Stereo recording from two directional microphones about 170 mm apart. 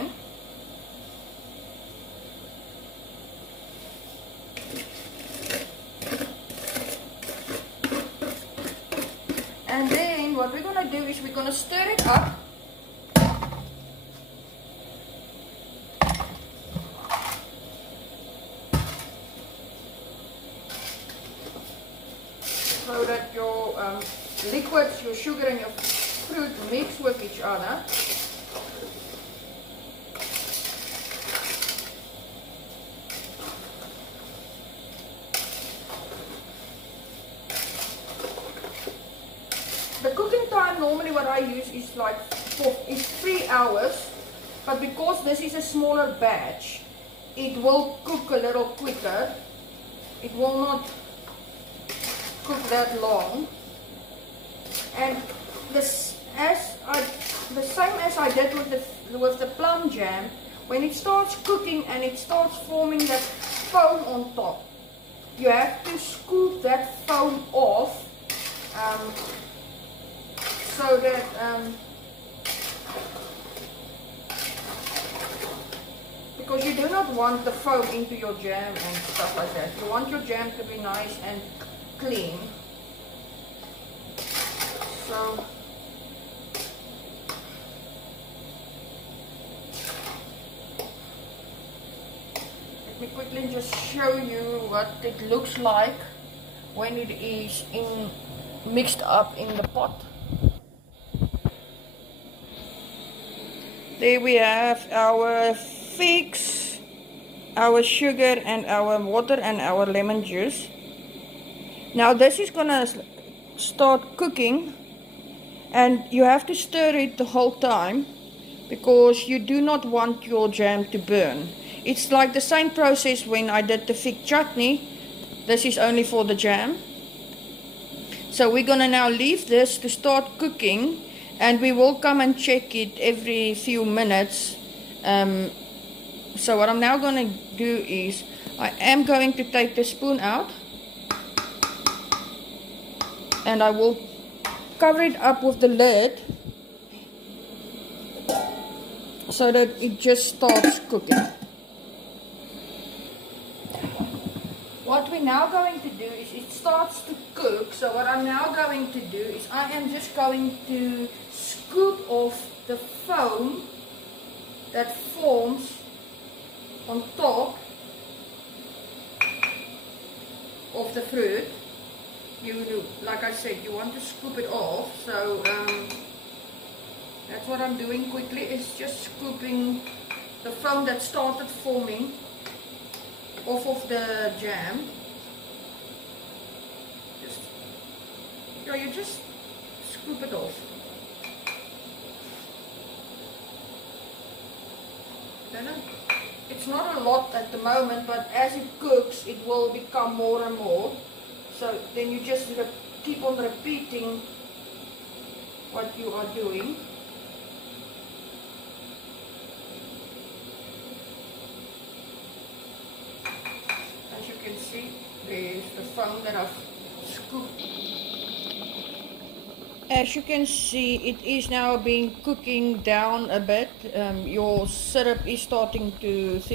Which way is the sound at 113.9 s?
5° right (ahead or behind).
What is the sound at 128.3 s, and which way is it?
A woman's voice, centre (ahead or behind).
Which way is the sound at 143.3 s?
5° left (ahead or behind).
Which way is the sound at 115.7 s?
Centre (ahead or behind).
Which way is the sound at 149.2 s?
35° left (ahead or behind).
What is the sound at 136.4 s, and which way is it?
A woman's voice, 5° left (ahead or behind).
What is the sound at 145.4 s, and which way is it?
Dishes, 25° left (ahead or behind).